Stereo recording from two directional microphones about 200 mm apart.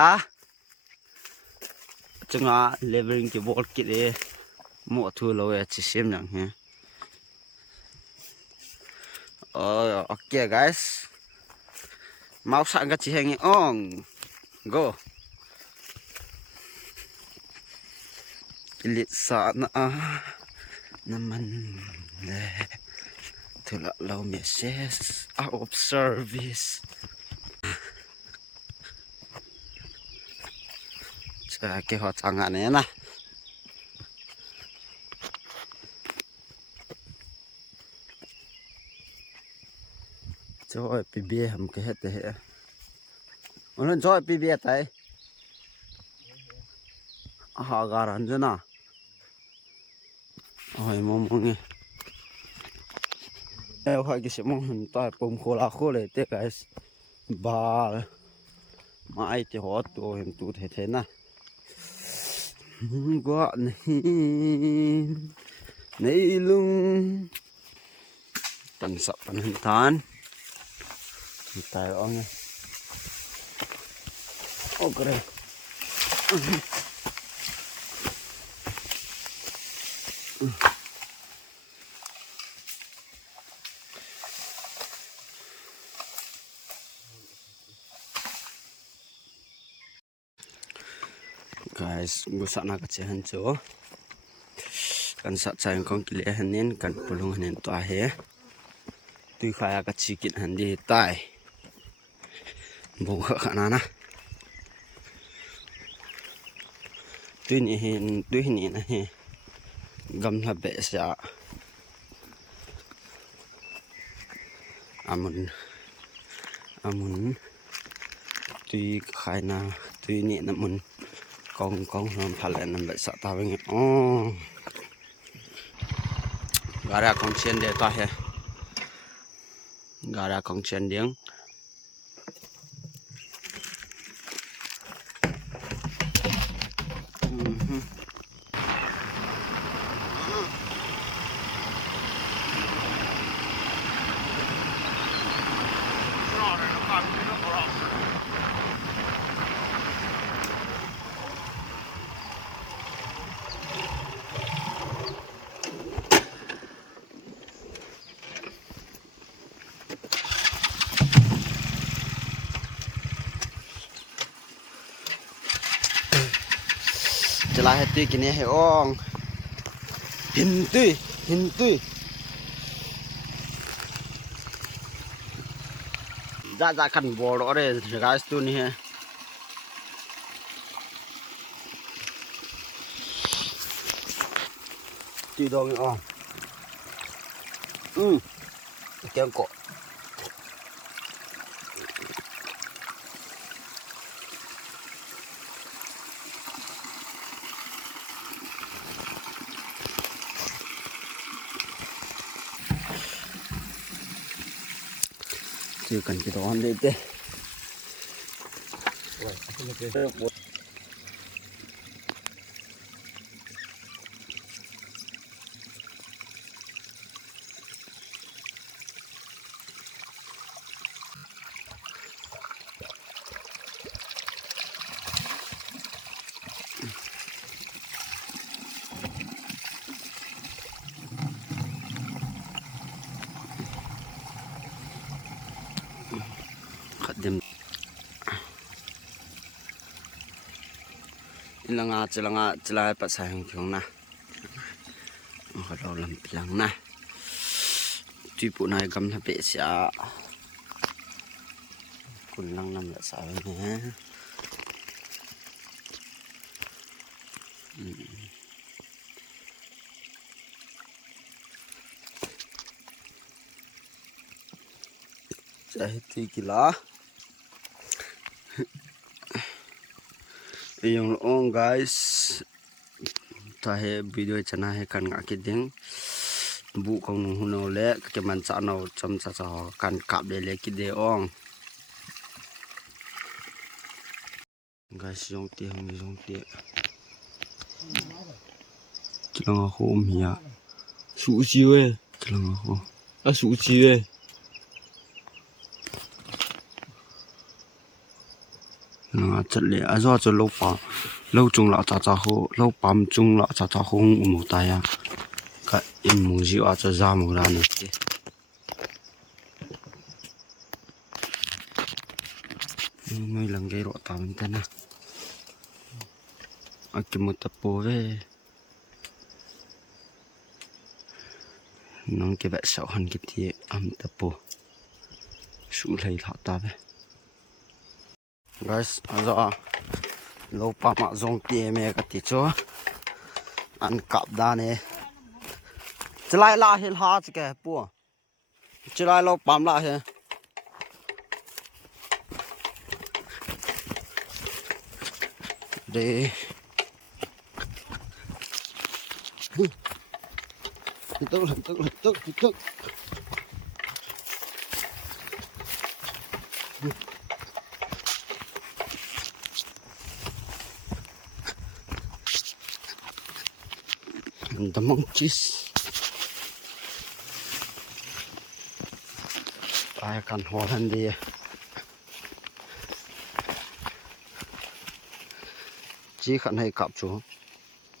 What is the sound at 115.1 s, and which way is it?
Speech, 5° right (ahead or behind).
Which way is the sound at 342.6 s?
30° left (ahead or behind).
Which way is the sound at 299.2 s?
5° left (ahead or behind).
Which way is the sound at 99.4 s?
15° right (ahead or behind).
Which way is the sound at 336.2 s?
10° right (ahead or behind).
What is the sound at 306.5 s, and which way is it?
Speech, 25° left (ahead or behind).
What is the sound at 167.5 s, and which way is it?
Speech, 5° right (ahead or behind).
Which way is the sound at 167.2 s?
20° right (ahead or behind).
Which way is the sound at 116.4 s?
15° right (ahead or behind).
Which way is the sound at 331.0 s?
5° right (ahead or behind).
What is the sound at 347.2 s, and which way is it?
Horse, 10° right (ahead or behind).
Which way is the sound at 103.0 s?
5° right (ahead or behind).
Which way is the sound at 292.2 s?
Centre (ahead or behind).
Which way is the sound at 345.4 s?
Centre (ahead or behind).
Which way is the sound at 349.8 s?
25° left (ahead or behind).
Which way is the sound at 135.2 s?
5° right (ahead or behind).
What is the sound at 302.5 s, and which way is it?
Speech, 20° left (ahead or behind).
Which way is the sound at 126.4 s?
Centre (ahead or behind).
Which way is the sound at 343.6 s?
35° left (ahead or behind).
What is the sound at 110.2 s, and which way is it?
Speech, 5° right (ahead or behind).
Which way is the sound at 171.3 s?
25° right (ahead or behind).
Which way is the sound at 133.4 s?
10° right (ahead or behind).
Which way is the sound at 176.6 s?
20° right (ahead or behind).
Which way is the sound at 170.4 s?
5° right (ahead or behind).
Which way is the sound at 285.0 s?
Centre (ahead or behind).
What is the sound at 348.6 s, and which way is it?
Walk, 5° left (ahead or behind).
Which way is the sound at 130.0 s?
5° right (ahead or behind).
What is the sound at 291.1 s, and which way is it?
Speech, 35° right (ahead or behind).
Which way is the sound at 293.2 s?
35° right (ahead or behind).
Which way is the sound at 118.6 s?
20° right (ahead or behind).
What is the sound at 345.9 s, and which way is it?
Speech, 5° right (ahead or behind).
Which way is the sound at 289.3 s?
Centre (ahead or behind).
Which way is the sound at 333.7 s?
5° right (ahead or behind).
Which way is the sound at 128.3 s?
20° left (ahead or behind).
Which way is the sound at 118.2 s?
15° right (ahead or behind).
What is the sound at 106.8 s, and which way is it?
Speech, 15° right (ahead or behind).